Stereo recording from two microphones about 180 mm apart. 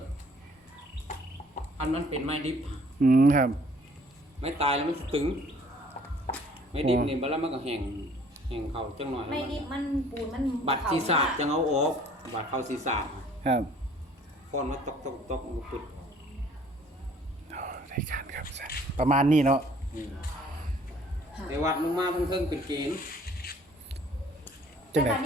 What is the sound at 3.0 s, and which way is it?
Speech, 50° right (ahead or behind).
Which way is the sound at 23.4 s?
60° left (ahead or behind).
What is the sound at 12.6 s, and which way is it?
A man's voice, 40° right (ahead or behind).